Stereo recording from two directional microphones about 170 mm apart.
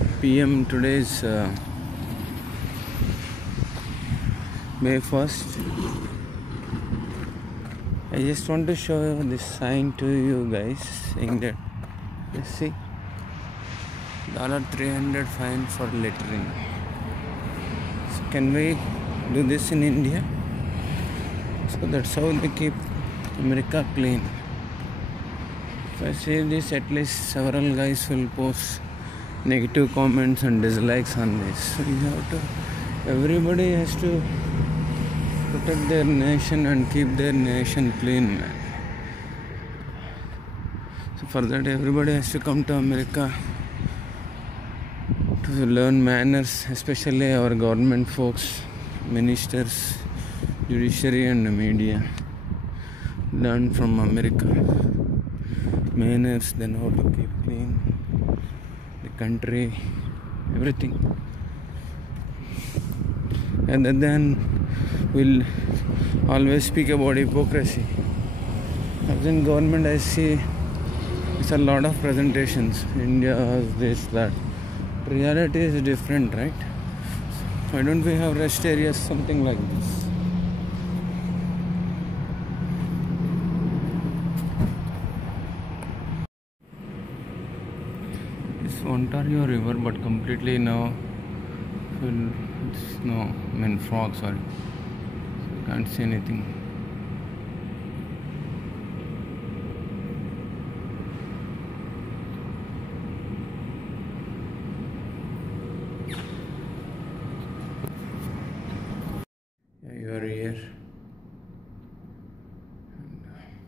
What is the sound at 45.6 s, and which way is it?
Speech, 10° right (ahead or behind).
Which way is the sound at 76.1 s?
Centre (ahead or behind).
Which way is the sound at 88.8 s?
5° right (ahead or behind).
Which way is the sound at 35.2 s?
50° right (ahead or behind).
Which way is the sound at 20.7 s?
60° right (ahead or behind).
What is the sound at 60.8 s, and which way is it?
Speech, 30° right (ahead or behind).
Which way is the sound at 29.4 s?
25° right (ahead or behind).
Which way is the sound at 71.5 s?
20° right (ahead or behind).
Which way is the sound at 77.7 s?
5° right (ahead or behind).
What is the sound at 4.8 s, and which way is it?
Speech, 20° right (ahead or behind).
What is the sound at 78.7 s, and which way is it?
Speech, 15° left (ahead or behind).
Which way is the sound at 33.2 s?
35° right (ahead or behind).